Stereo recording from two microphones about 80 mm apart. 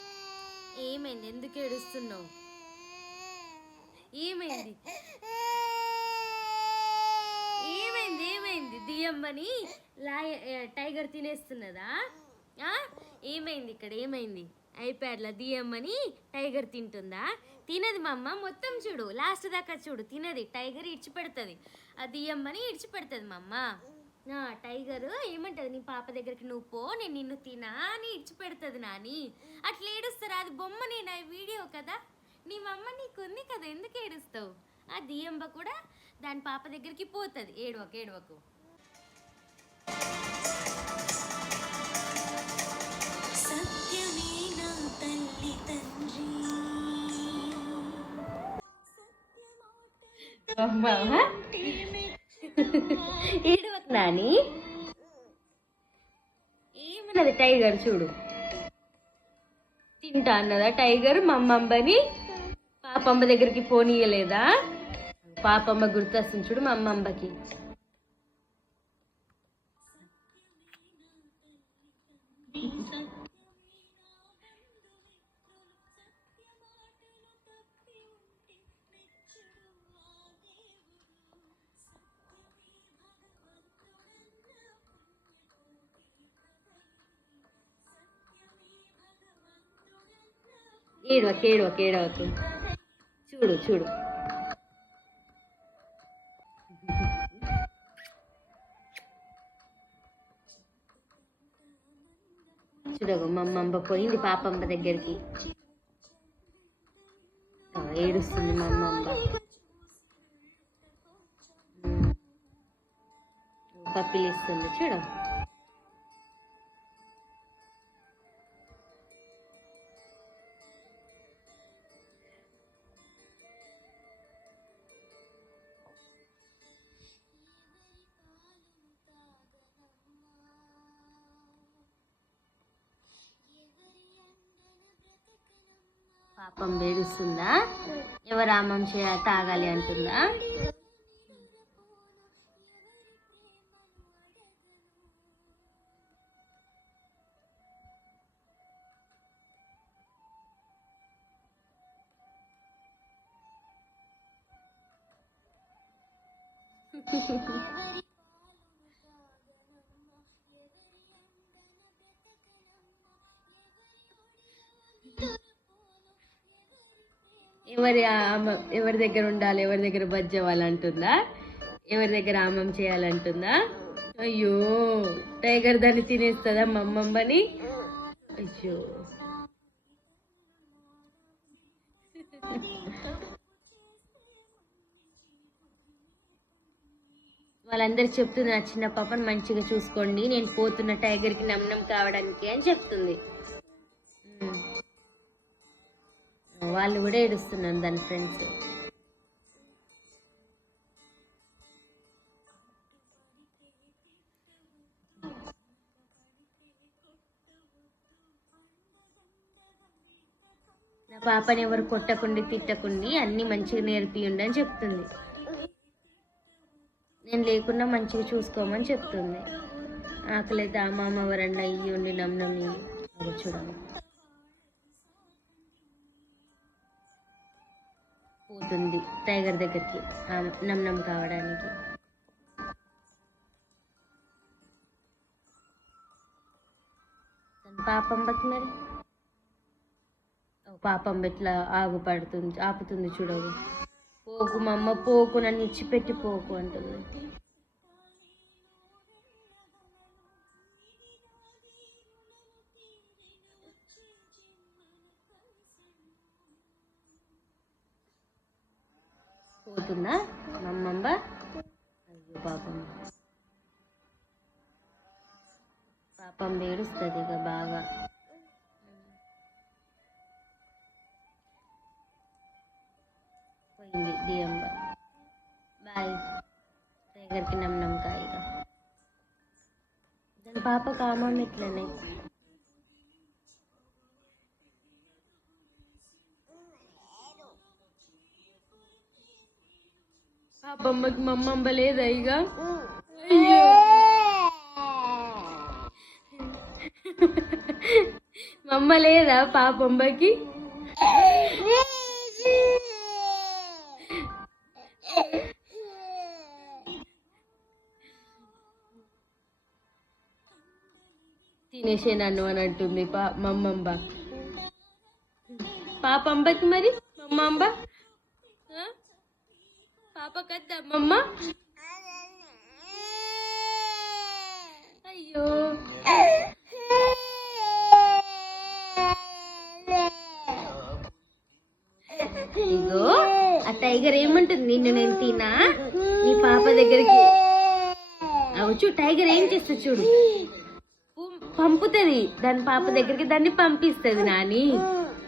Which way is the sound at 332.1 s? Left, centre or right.
Right.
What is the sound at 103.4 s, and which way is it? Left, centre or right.
A woman's voice, centre.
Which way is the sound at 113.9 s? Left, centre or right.
Right.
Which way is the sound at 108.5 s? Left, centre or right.
Left.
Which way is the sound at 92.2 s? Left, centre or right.
Right.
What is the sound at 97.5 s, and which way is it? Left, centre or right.
Music, right.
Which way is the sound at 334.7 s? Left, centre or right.
Right.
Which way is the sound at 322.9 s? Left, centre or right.
Right.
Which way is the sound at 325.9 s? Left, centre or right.
Right.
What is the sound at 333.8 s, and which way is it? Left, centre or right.
A woman's voice, centre.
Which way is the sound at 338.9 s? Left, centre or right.
Centre.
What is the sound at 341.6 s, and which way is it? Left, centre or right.
A woman's voice, centre.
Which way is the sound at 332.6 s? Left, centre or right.
Right.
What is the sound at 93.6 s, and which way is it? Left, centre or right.
Music, right.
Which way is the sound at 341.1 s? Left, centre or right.
Centre.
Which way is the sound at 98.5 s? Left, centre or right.
Left.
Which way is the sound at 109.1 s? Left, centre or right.
Left.